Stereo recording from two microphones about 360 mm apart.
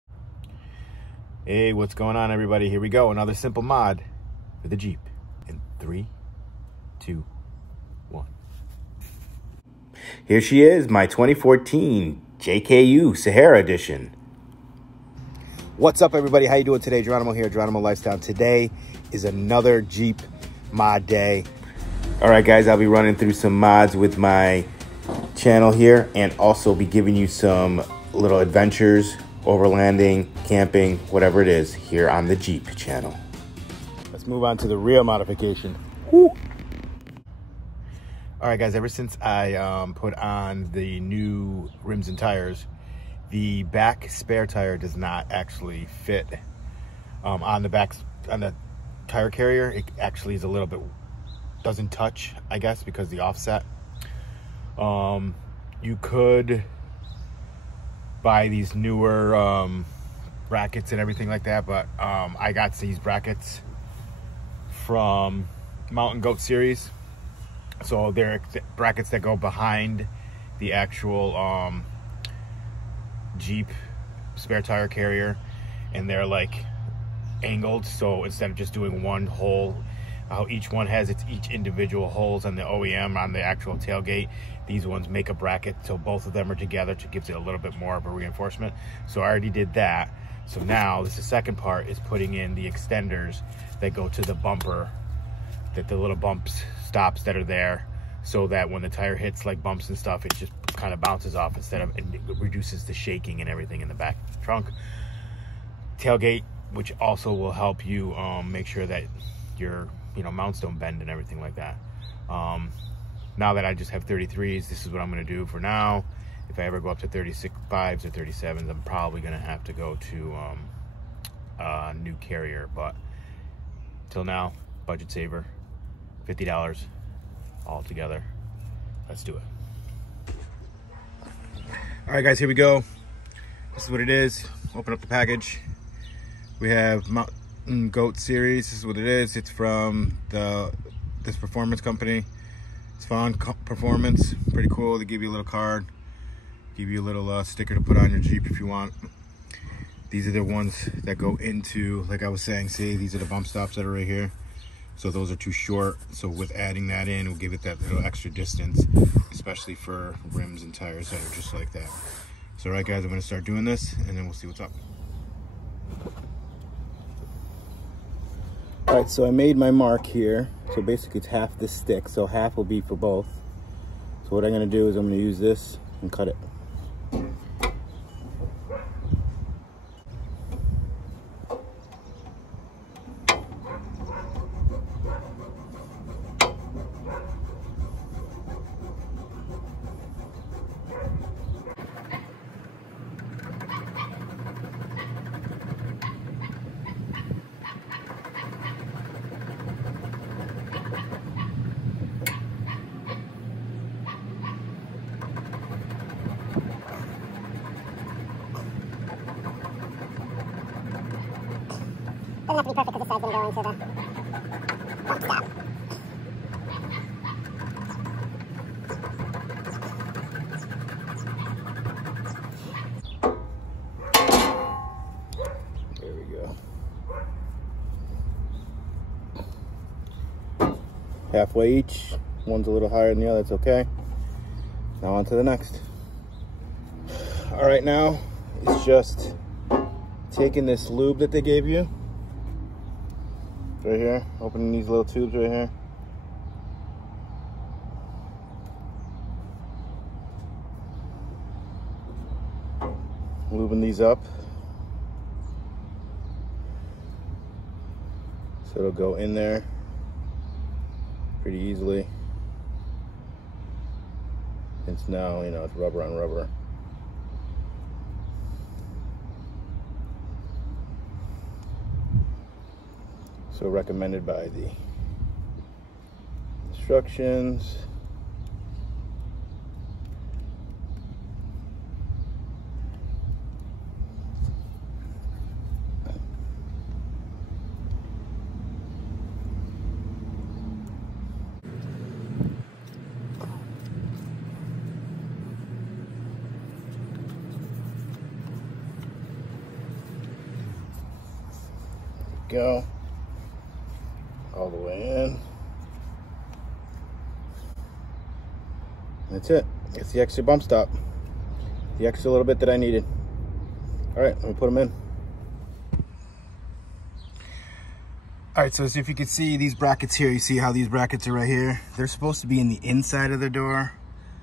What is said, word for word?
Hey, what's going on, everybody? Here we go. Another simple mod for the Jeep. In three, two, one. Here she is, my twenty fourteen J K U Sahara Edition. What's up, everybody? How you doing today? Geronimo here, Geronimo Lifestyle. Today is another Jeep mod day. All right, guys, I'll be running through some mods with my channel here and also be giving you some little adventures, overlanding, camping, whatever it is, here on the Jeep channel. Let's move on to the real modification. Woo. All right, guys, ever since I um, put on the new rims and tires, the back spare tire does not actually fit um, on the back, on the tire carrier. It actually is a little bit, doesn't touch, I guess, because the offset. Um, you could buy these newer um, brackets and everything like that, but um, I got these brackets from Mountain Goat Series. So they're brackets that go behind the actual um, Jeep spare tire carrier, and they're like angled, so instead of just doing one hole, how each one has its each individual holes on the O E M on the actual tailgate, these ones make a bracket so both of them are together, to gives it a little bit more of a reinforcement. So I already did that. So now this is the second part, is putting in the extenders that go to the bumper, that the little bumps stops that are there, so that when the tire hits like bumps and stuff, it just kind of bounces off instead of, it reduces the shaking and everything in the back trunk. Tailgate, which also will help you um, make sure that your you know mounts don't bend and everything like that. Um, now that I just have thirty-threes, this is what I'm going to do for now. If I ever go up to thirty-fives or thirty-sevens, I'm probably going to have to go to um, a new carrier, but till now, budget saver, fifty dollars all together. Let's do it. All right, guys, here we go. This is what it is. Open up the package. We have Mountain Goat Series. This is what it is. It's from the this performance company. It's Fawn Performance. Pretty cool. They give you a little card, give you a little uh, sticker to put on your Jeep if you want. These are the ones that go into, like I was saying, see, these are the bump stops that are right here. So those are too short. So with adding that in, we'll give it that little extra distance, especially for rims and tires that are just like that. So all right, guys, I'm gonna start doing this and then we'll see what's up. All right, so I made my mark here. So basically it's half this stick, so half will be for both. So what I'm gonna do is I'm gonna use this and cut it. Doesn't have to be perfect because this side's going to go into the bump stop. There we go. Halfway each. One's a little higher than the other. That's okay. Now on to the next. All right, now it's just taking this lube that they gave you. Right here, opening these little tubes right here. Lubing these up. So it'll go in there pretty easily. It's now, you know, it's rubber on rubber. So recommended by the instructions. There we go. All the way in. That's it. It's the extra bump stop. The extra little bit that I needed. All right, let me put them in. All right, so as if you could see these brackets here, you see how these brackets are right here? They're supposed to be in the inside of the door.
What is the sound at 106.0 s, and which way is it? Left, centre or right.
Speech, centre.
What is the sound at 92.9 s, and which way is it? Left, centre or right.
Speech, centre.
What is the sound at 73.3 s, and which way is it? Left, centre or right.
Speech, centre.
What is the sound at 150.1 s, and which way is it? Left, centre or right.
Speech, centre.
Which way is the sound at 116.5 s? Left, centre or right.
Centre.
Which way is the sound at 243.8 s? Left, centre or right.
Centre.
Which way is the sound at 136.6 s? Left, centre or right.
Centre.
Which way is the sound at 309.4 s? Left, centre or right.
Centre.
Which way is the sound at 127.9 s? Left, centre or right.
Centre.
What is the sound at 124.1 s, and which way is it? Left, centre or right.
Speech, centre.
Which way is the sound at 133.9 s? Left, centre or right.
Centre.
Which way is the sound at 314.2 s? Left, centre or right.
Centre.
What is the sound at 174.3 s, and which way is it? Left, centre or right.
Speech, centre.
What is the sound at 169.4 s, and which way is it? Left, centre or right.
Speech, centre.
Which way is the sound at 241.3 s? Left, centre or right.
Centre.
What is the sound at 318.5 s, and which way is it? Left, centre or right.
Speech, centre.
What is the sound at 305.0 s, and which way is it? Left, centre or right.
Speech, centre.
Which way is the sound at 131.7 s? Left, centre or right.
Centre.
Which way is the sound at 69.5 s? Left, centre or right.
Centre.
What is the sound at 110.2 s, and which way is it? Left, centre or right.
Speech, centre.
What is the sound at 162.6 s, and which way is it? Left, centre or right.
Speech, centre.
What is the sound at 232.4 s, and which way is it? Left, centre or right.
Speech, centre.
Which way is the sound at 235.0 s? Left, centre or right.
Centre.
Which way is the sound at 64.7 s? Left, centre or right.
Centre.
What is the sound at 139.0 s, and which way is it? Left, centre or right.
Speech, centre.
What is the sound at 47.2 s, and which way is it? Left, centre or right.
Speech, centre.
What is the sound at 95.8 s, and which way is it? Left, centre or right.
Speech, centre.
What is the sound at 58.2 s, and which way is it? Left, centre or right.
Speech, centre.